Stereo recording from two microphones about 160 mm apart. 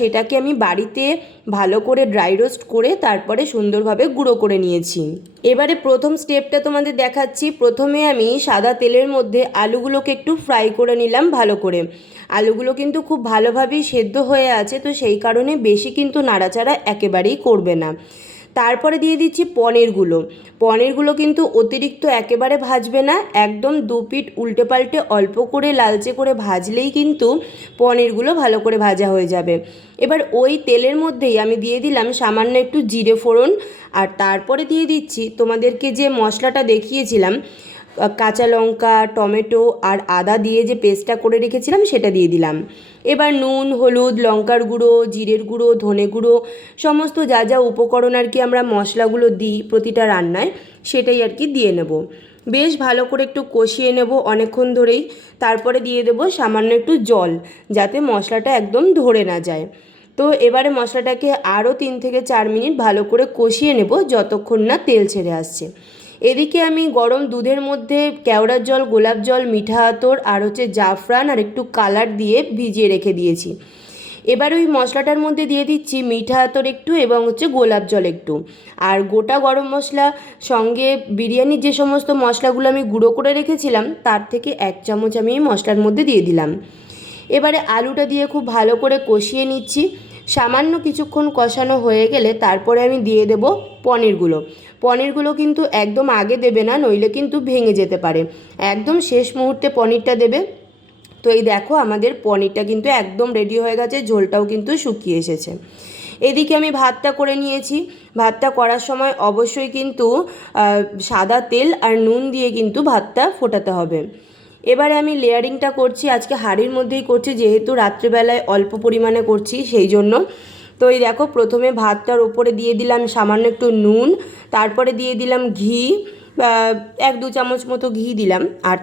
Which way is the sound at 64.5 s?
15° left (ahead or behind).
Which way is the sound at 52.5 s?
25° left (ahead or behind).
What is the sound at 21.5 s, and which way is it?
Speech, 15° left (ahead or behind).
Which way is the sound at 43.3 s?
5° left (ahead or behind).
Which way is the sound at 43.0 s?
15° left (ahead or behind).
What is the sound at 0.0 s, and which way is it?
A woman's voice, 20° left (ahead or behind).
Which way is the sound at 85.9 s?
15° left (ahead or behind).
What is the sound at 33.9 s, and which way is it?
Speech, 25° left (ahead or behind).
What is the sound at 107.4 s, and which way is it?
A woman's voice, 15° left (ahead or behind).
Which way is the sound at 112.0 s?
5° left (ahead or behind).